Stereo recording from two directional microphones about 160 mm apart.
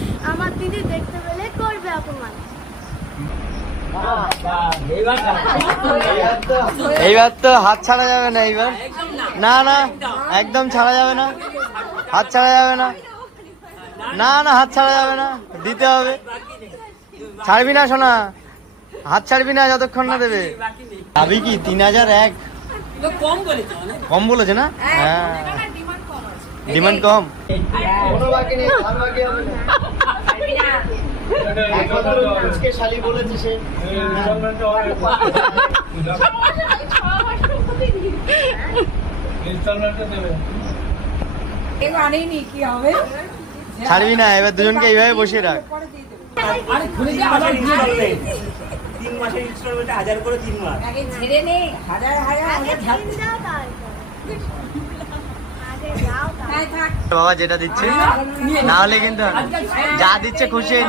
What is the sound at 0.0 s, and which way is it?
Vehicle, centre (ahead or behind).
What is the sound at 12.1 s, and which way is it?
A man's voice, 20° right (ahead or behind).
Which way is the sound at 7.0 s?
10° right (ahead or behind).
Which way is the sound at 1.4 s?
Centre (ahead or behind).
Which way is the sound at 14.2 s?
20° right (ahead or behind).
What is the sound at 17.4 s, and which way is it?
A man's voice, 15° right (ahead or behind).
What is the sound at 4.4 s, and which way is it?
Speech, 5° right (ahead or behind).